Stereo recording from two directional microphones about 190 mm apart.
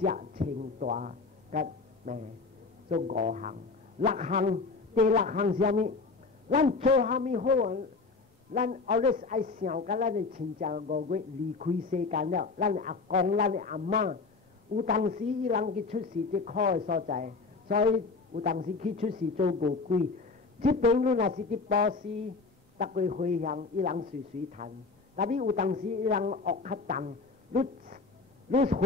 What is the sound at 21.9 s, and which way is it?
A man's voice, 45° right (ahead or behind).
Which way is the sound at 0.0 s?
45° right (ahead or behind).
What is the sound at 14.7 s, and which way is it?
A man's voice, 40° right (ahead or behind).